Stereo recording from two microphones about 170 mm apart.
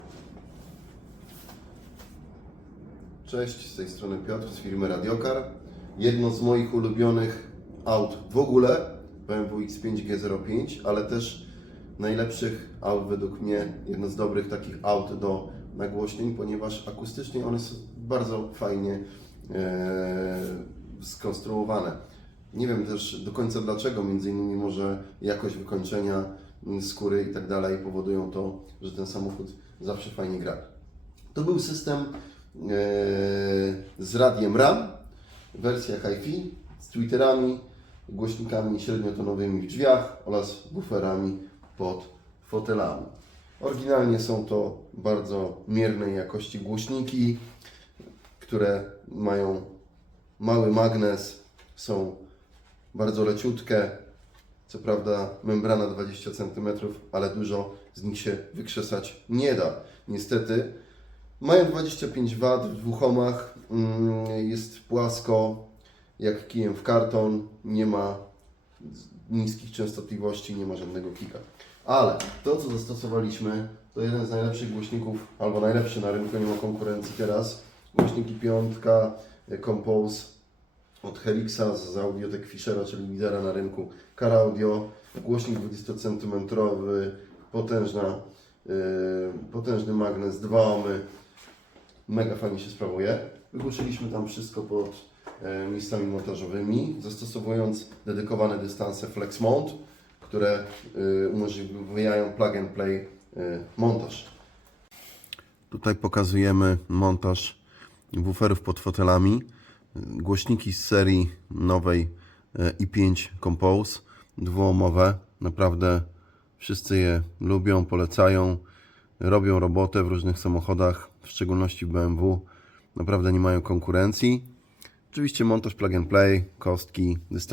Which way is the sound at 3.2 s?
25° left (ahead or behind).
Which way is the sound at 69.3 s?
Centre (ahead or behind).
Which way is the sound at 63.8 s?
Centre (ahead or behind).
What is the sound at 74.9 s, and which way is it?
A man's voice, 5° left (ahead or behind).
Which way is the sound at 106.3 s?
10° left (ahead or behind).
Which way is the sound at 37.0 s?
25° left (ahead or behind).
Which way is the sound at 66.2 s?
Centre (ahead or behind).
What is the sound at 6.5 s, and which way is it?
A man's voice, 20° left (ahead or behind).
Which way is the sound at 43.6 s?
Centre (ahead or behind).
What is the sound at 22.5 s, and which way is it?
A man's voice, 25° left (ahead or behind).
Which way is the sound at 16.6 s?
20° left (ahead or behind).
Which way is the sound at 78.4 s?
5° left (ahead or behind).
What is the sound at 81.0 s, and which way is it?
Speech, 5° left (ahead or behind).